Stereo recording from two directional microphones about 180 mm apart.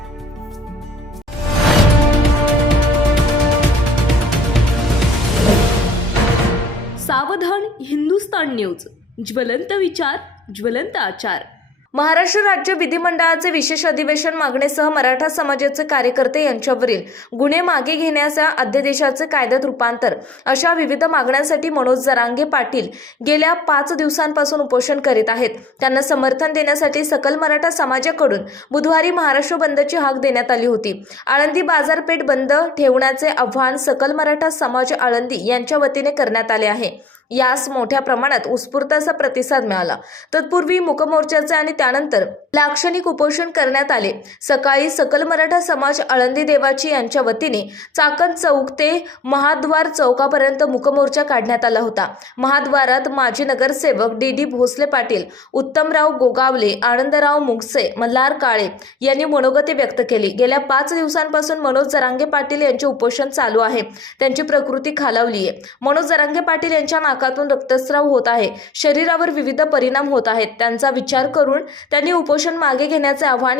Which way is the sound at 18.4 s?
15° left (ahead or behind).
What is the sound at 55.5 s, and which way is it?
A woman's voice, 20° left (ahead or behind).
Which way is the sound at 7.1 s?
25° left (ahead or behind).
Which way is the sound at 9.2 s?
25° left (ahead or behind).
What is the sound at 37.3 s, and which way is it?
A woman's voice, 20° left (ahead or behind).